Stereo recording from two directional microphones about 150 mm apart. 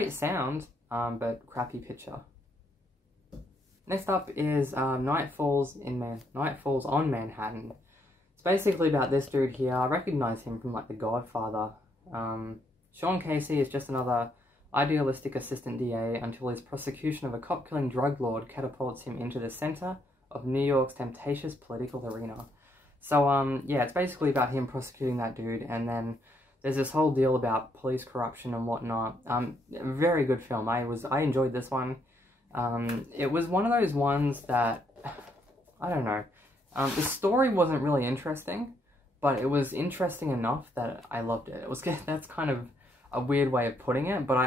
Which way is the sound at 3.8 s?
15° right (ahead or behind).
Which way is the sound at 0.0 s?
15° right (ahead or behind).